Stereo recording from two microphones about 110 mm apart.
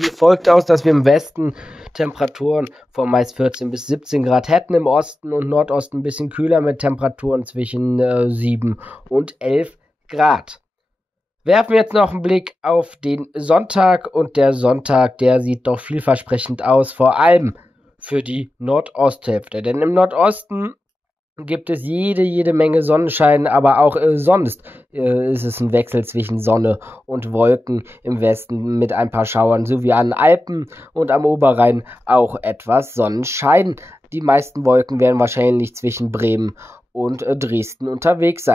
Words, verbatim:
folgt aus, dass wir im Westen Temperaturen von meist vierzehn bis siebzehn Grad hätten, im Osten und Nordosten ein bisschen kühler mit Temperaturen zwischen äh, sieben und elf Grad. Werfen wir jetzt noch einen Blick auf den Sonntag und der Sonntag, der sieht doch vielversprechend aus, vor allem für die Nordosthälfte, denn im Nordosten gibt es jede, jede Menge Sonnenschein, aber auch äh, sonst äh, ist es ein Wechsel zwischen Sonne und Wolken im Westen mit ein paar Schauern, sowie an Alpen und am Oberrhein auch etwas Sonnenschein. Die meisten Wolken werden wahrscheinlich zwischen Bremen und äh, Dresden unterwegs sein.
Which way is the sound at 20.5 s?
25° right (ahead or behind).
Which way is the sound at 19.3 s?
10° right (ahead or behind).